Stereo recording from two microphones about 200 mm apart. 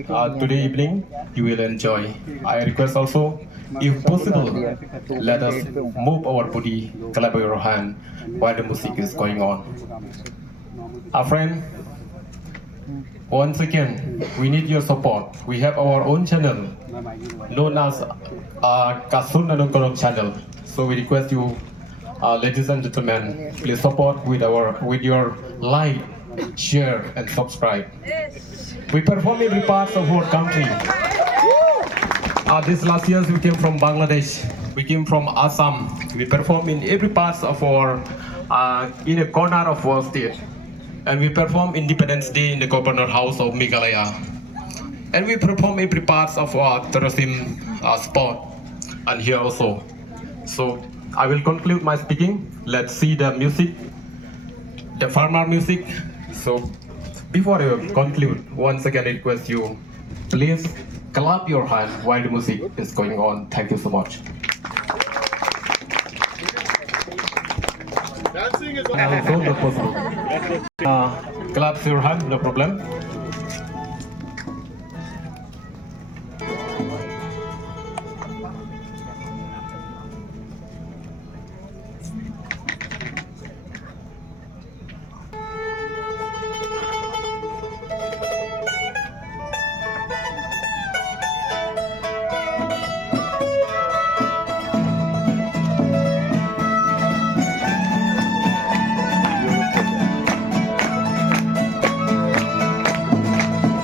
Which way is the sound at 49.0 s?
40° left (ahead or behind).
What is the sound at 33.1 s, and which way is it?
A man's voice, 40° right (ahead or behind).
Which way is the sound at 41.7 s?
30° left (ahead or behind).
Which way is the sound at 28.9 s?
45° right (ahead or behind).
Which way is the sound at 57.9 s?
50° right (ahead or behind).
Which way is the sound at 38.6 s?
5° left (ahead or behind).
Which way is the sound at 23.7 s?
45° right (ahead or behind).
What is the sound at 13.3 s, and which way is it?
A man's voice, 45° right (ahead or behind).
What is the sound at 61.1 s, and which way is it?
Speech, 50° right (ahead or behind).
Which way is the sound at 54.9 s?
25° right (ahead or behind).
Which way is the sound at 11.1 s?
40° right (ahead or behind).